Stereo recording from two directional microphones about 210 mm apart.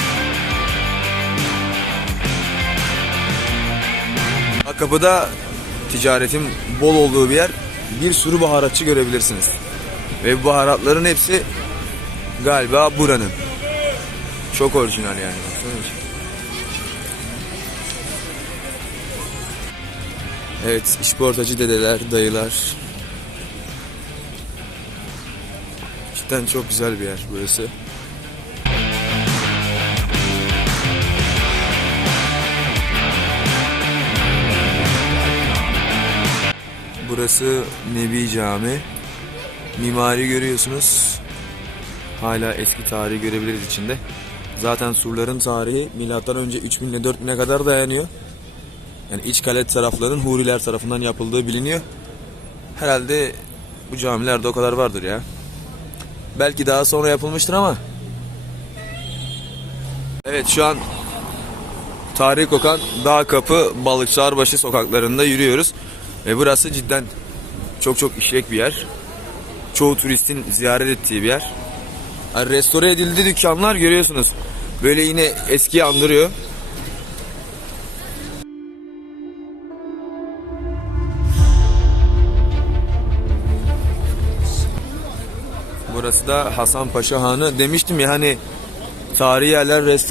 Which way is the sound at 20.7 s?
15° left (ahead or behind).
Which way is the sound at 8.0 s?
30° left (ahead or behind).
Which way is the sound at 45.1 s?
10° left (ahead or behind).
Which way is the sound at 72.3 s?
20° left (ahead or behind).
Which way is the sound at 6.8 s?
20° left (ahead or behind).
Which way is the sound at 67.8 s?
15° left (ahead or behind).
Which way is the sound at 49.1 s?
25° left (ahead or behind).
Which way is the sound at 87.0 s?
20° left (ahead or behind).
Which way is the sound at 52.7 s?
15° left (ahead or behind).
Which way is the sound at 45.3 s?
25° left (ahead or behind).